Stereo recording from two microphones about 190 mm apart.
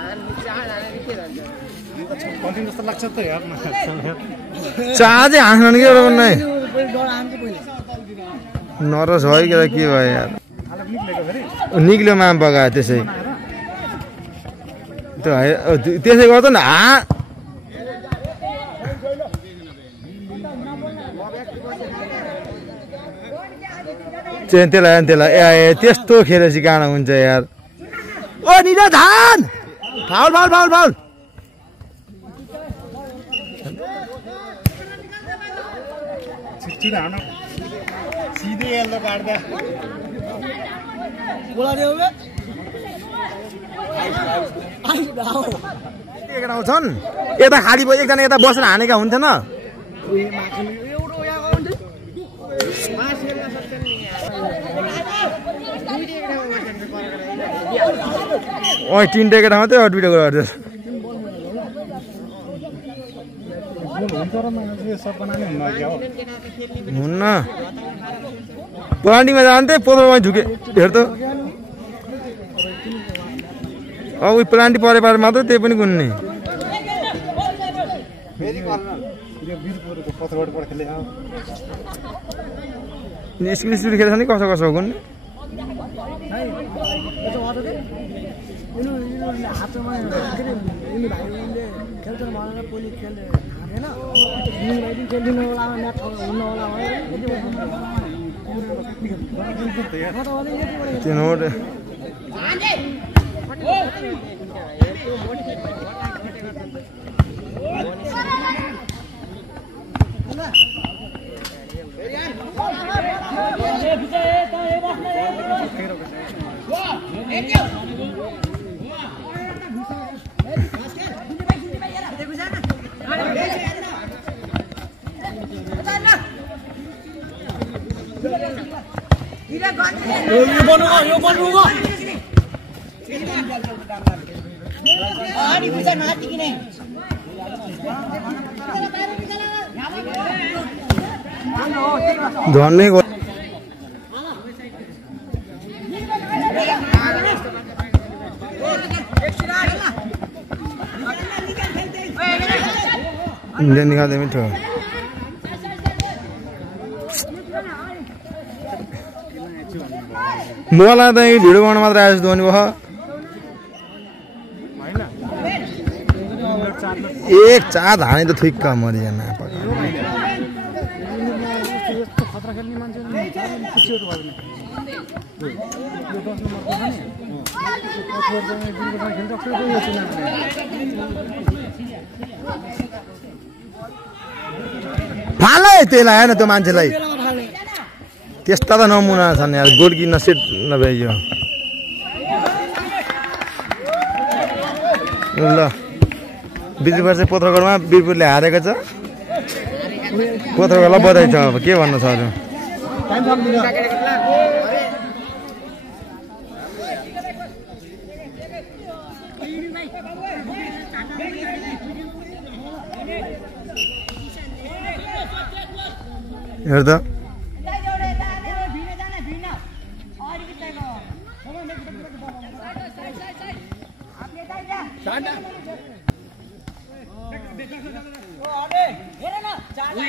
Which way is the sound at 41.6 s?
35° right (ahead or behind).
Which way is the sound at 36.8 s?
45° left (ahead or behind).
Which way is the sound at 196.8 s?
15° right (ahead or behind).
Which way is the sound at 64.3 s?
35° left (ahead or behind).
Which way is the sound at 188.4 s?
15° right (ahead or behind).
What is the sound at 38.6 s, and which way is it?
Speech, 35° left (ahead or behind).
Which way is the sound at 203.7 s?
65° left (ahead or behind).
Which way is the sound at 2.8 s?
50° right (ahead or behind).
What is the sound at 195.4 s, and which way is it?
Speech, 10° right (ahead or behind).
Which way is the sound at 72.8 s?
80° right.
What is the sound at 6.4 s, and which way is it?
Speech, 65° right (ahead or behind).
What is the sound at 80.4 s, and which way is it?
Speech, 40° left (ahead or behind).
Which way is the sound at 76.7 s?
Centre (ahead or behind).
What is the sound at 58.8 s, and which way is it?
A man's voice, 10° right (ahead or behind).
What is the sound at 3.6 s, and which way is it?
Speech, 30° right (ahead or behind).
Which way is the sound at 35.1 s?
80° right.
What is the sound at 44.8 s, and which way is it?
A man's voice, 25° right (ahead or behind).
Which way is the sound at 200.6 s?
10° right (ahead or behind).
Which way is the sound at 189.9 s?
15° right (ahead or behind).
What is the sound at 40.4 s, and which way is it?
Chatter, 75° right (ahead or behind).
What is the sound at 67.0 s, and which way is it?
A man's voice, 10° right (ahead or behind).